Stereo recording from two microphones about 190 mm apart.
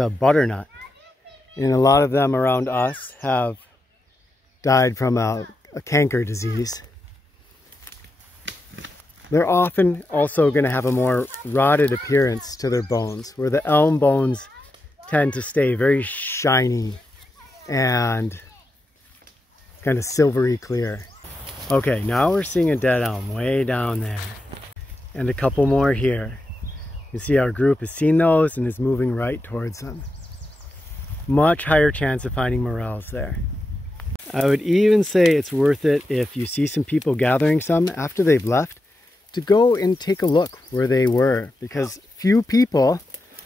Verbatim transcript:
A butternut, and a lot of them around us have died from a, a canker disease. They're often also going to have a more rotted appearance to their bones, where the elm bones tend to stay very shiny and kind of silvery clear. Okay, now we're seeing a dead elm way down there, and a couple more here. You see our group has seen those and is moving right towards them. Much higher chance of finding morels there. I would even say it's worth it, if you see some people gathering some after they've left, to go and take a look where they were, because few people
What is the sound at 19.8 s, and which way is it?
Speech, 15° left (ahead or behind).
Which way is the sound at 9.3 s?
15° left (ahead or behind).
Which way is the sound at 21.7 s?
10° left (ahead or behind).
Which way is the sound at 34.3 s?
Centre (ahead or behind).